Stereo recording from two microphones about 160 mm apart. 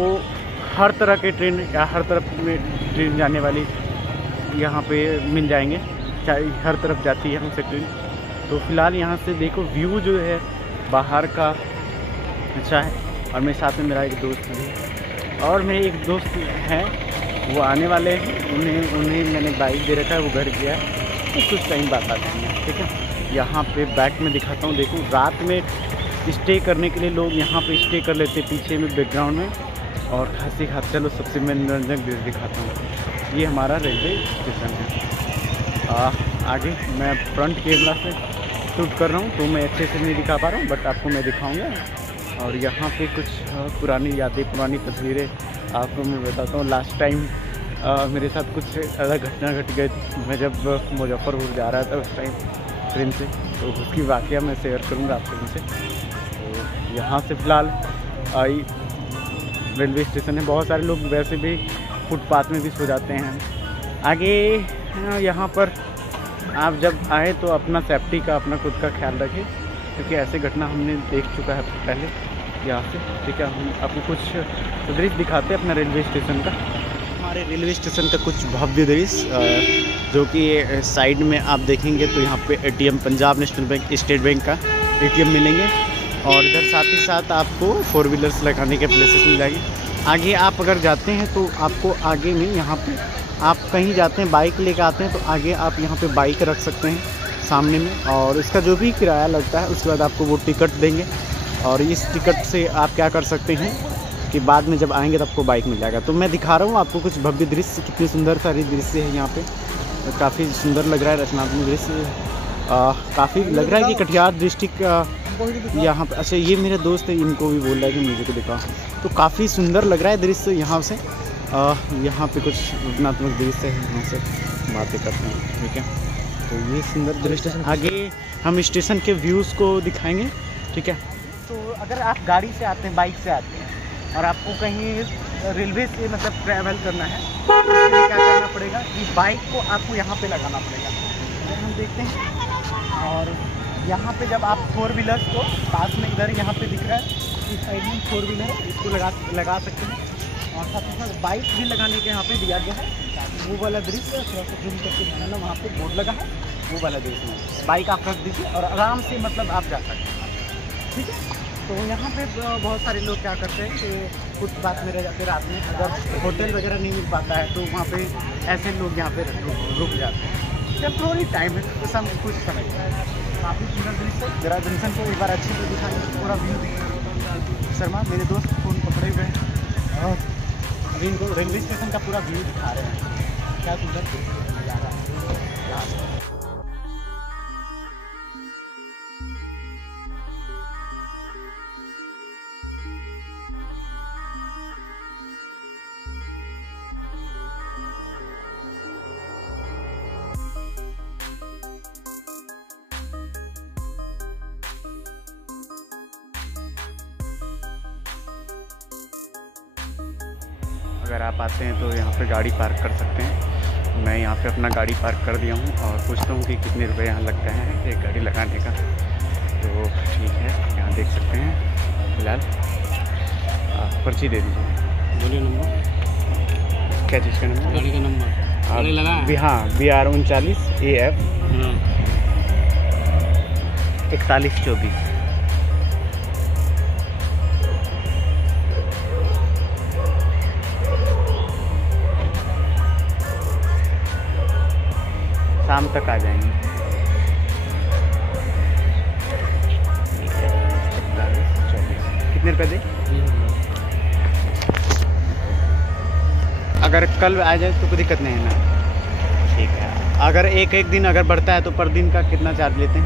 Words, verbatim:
तो हर तरह के ट्रेन या हर तरफ में ट्रेन जाने वाली यहाँ पे मिल जाएंगे, चाहे हर तरफ जाती है यहाँ से ट्रेन। तो फिलहाल यहाँ से देखो व्यू जो है बाहर का अच्छा है। और मेरे साथ में मेरा एक दोस्त भी और मेरे एक दोस्त हैं, वो आने वाले हैं, उन्हें उन्हें मैंने बाइक दे रखा है, वो घर गया है, तो कुछ टाइम बाद आते हैं। ठीक है, यहाँ पे बैक में दिखाता हूँ। देखो रात में स्टे करने के लिए लोग यहाँ पे स्टे कर लेते हैं पीछे में बैकग्राउंड में, और खासी खास चलो सबसे मनोरंजक दृश्य दिखाता हूँ। ये हमारा रेलवे स्टेशन है। आ, आगे मैं फ्रंट कैमरा से शूट कर रहा हूँ तो मैं अच्छे से नहीं दिखा पा रहा हूँ, बट आपको मैं दिखाऊँगा। और यहाँ पे कुछ पुरानी यादें, पुरानी तस्वीरें आपको मैं बताता हूँ। लास्ट टाइम मेरे साथ कुछ अलग घटना घट गई थी। मैं जब मुजफ्फरपुर जा रहा था उस टाइम ट्रेन से, तो उसकी वाक़या मैं शेयर करूँगा आपको उनसे। तो यहाँ से फ़िलहाल आई रेलवे स्टेशन है। बहुत सारे लोग वैसे भी फुटपाथ में भी सो जाते हैं। आगे यहाँ पर आप जब आए तो अपना सेफ्टी का, अपना खुद का ख्याल रखें, क्योंकि ऐसे घटना हमने देख चुका है पहले यहाँ से। ठीक है, हम आपको कुछ दृश्य दिखाते हैं अपना रेलवे स्टेशन का। हमारे रेलवे स्टेशन का कुछ भव्य दृश्य, जो कि साइड में आप देखेंगे तो यहाँ पे ATM, Punjab national bank, state bank का एटीएम मिलेंगे, और इधर साथ ही साथ आपको फोर व्हीलर्स लगाने के प्लेसेस मिल जाएंगे। आगे आप अगर जाते हैं तो आपको आगे में यहाँ पे आप कहीं जाते हैं बाइक लेकर आते हैं तो आगे आप यहाँ पे बाइक रख सकते हैं सामने में, और इसका जो भी किराया लगता है उसके बाद आपको वो टिकट देंगे, और इस टिकट से आप क्या कर सकते हैं कि बाद में जब आएंगे तो आपको बाइक मिल जाएगा। तो मैं दिखा रहा हूँ आपको कुछ भव्य दृश्य, कितनी सुंदर सारी दृश्य है यहाँ पे, काफ़ी सुंदर लग रहा है, रचनात्मक दृश्य, काफ़ी लग रहा है कि कटिहार डिस्ट्रिक्ट यहाँ पे। अच्छा, ये मेरे दोस्त है, इनको भी बोल रहा है कि मुझे को दिखा, तो काफ़ी सुंदर लग रहा है दृश्य यहाँ से। आ, यहाँ पे कुछ रचनात्मक दृश्य है, यहाँ से बातें करते हैं। ठीक है, तो ये सुंदर दृश्य। आगे हम स्टेशन के व्यूज़ को दिखाएंगे। ठीक है, तो अगर आप गाड़ी से आते हैं, बाइक से आते हैं, और आपको कहीं रेलवे से मतलब ट्रैवल करना है, तो उसके लिए क्या करना पड़ेगा कि बाइक को आपको यहाँ पे लगाना पड़ेगा। अगर हम देखते हैं, और यहाँ पे जब आप फोर व्हीलर्स को पास में इधर यहाँ पे दिख रहा है, इस साइड में फोर व्हीलर इसको लगा लगा सकते हैं, और साथ ही साथ बाइक भी लगाने के यहाँ पे दिया गया है। वो वाला दृश्य थोड़ा सा जूम करके दिखाना, वहाँ पे बोर्ड लगा है, वो वाला दृश्य बाइक आप रख दीजिए और आराम से मतलब आप जा सकते हैं। ठीक है, तो यहाँ पे बहुत सारे लोग क्या करते हैं कि फुटपाथ में रह जाते रात में, अगर होटल वगैरह नहीं मिल पाता है तो वहाँ पे ऐसे लोग यहाँ पे रुक जाते हैं। टेम्प्रोरी टाइम है, तो समय कुछ समय काफ़ी सुंदर दृश्य। जरा जंक्शन को एक बार अच्छे से दिखाएंगे, पूरा व्यू। शर्मा मेरे दोस्त फ़ोन पकड़े हुए हैं और अभी इनको रेलवे स्टेशन का पूरा व्यू दिखा रहे हैं। क्या सुंदर नज़ारा है। अगर आप आते हैं तो यहाँ पे गाड़ी पार्क कर सकते हैं। मैं यहाँ पे अपना गाड़ी पार्क कर दिया हूँ और पूछता हूँ कि कितने रुपए यहाँ लगता है एक गाड़ी लगाने का। तो ठीक है, यहाँ देख सकते हैं। फिलहाल आप पर्ची दे दीजिए। बोलिए नंबर, क्या चीज़ का नंबर? गाड़ी का नंबर लगा है। हाँ, बी आर उनचालीस ए एफ इकतालीस चौबीस। शाम तक आ जाएंगे। कितने रुपए दे? अगर कल आ जाए तो कोई दिक्कत नहीं है ना? ठीक है। अगर एक एक दिन अगर बढ़ता है तो पर दिन का कितना चार्ज लेते हैं?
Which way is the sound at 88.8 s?
30° left (ahead or behind).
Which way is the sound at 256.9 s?
35° right (ahead or behind).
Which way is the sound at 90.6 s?
20° right (ahead or behind).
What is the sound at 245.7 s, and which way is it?
Speech, 20° right (ahead or behind).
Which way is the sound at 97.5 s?
10° right (ahead or behind).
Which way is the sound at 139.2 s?
15° left (ahead or behind).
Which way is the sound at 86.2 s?
5° right (ahead or behind).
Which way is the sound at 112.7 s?
15° right (ahead or behind).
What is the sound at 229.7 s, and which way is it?
Speech, centre (ahead or behind).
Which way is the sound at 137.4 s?
35° left (ahead or behind).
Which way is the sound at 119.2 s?
10° right (ahead or behind).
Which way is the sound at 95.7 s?
10° right (ahead or behind).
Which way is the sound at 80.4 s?
10° right (ahead or behind).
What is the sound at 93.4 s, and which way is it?
Speech, 10° right (ahead or behind).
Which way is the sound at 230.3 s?
15° right (ahead or behind).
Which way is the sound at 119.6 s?
10° right (ahead or behind).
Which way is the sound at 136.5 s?
10° left (ahead or behind).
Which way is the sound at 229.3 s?
20° right (ahead or behind).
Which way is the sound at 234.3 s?
20° right (ahead or behind).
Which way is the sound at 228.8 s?
40° right (ahead or behind).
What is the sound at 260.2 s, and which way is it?
Speech, 25° right (ahead or behind).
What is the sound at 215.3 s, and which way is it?
Speech, centre (ahead or behind).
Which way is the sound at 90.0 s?
Centre (ahead or behind).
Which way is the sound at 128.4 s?
10° right (ahead or behind).